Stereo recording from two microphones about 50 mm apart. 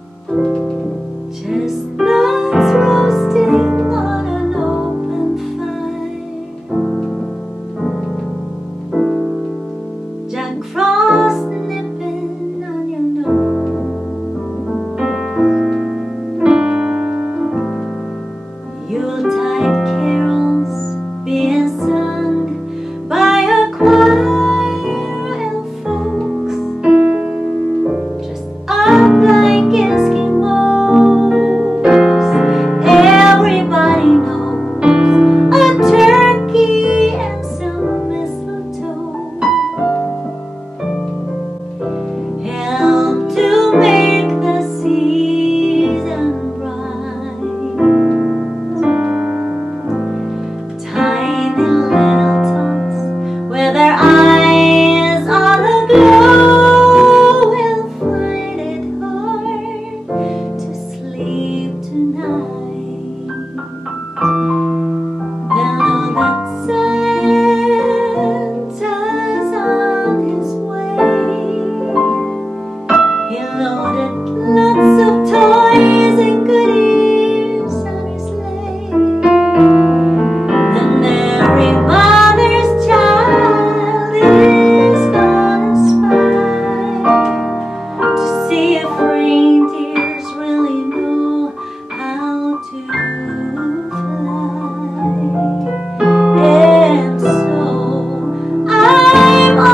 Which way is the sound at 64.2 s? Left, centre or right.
Centre.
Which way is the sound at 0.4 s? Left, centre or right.
Centre.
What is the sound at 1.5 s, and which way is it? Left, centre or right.
Music, centre.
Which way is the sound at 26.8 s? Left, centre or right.
Right.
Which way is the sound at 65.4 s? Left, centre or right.
Centre.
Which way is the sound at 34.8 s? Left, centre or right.
Centre.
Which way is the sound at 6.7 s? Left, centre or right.
Centre.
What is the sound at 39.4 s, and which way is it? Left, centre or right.
Piano, centre.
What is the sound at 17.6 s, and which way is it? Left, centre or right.
Piano, centre.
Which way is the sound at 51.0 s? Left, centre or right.
Centre.